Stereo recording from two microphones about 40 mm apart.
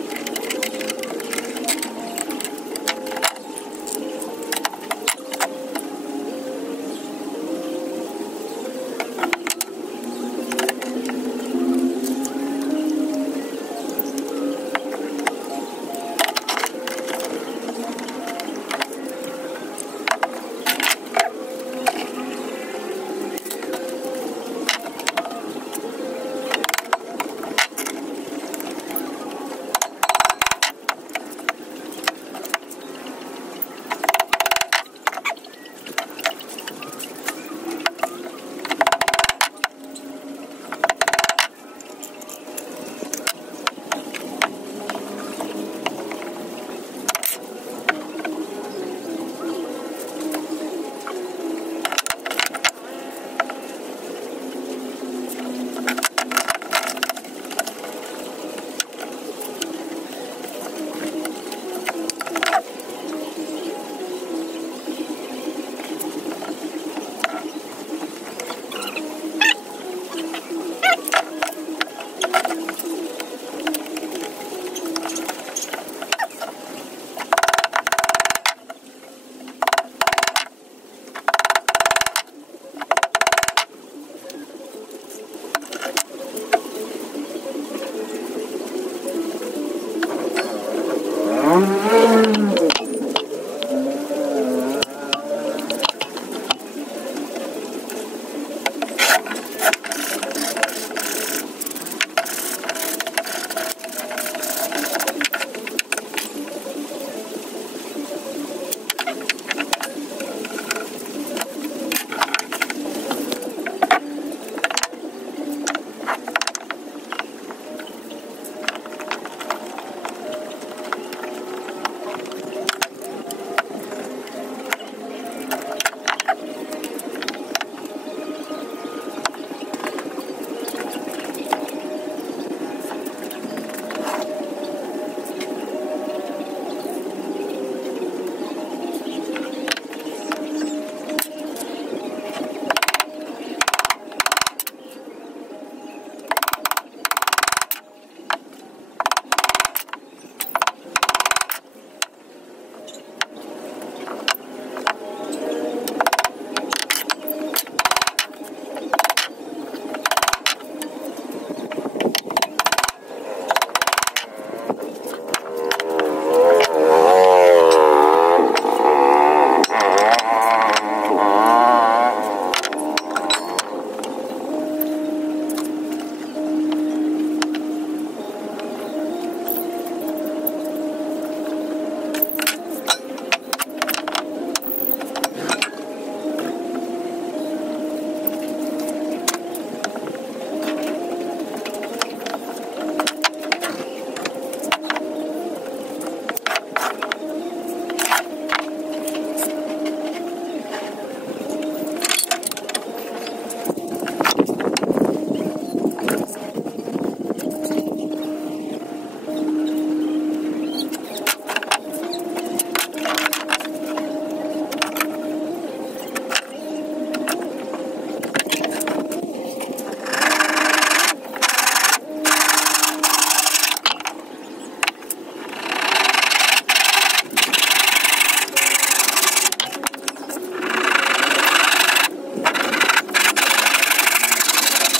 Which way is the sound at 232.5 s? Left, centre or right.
Centre.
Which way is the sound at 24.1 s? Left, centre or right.
Centre.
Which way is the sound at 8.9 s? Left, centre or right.
Centre.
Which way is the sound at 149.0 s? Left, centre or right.
Centre.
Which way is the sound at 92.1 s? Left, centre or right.
Right.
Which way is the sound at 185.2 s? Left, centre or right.
Centre.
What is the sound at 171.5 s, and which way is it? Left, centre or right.
Livestock, centre.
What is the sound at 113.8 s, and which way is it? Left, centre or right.
Bird, left.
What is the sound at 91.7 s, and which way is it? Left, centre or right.
Livestock, centre.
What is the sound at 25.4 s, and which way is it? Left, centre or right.
Sewing machine, centre.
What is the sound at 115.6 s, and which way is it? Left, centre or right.
Patter, centre.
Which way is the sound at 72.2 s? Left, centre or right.
Centre.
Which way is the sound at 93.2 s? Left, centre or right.
Right.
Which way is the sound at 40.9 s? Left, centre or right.
Centre.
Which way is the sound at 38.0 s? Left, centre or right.
Centre.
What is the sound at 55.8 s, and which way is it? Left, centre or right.
Sewing machine, centre.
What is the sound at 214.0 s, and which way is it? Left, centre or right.
Vehicle, centre.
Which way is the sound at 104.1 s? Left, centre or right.
Centre.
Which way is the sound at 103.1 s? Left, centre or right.
Centre.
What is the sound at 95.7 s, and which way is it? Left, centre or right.
Sewing machine, right.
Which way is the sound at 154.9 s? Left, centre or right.
Centre.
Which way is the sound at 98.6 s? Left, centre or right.
Centre.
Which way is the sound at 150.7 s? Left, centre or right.
Centre.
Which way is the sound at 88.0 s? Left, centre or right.
Centre.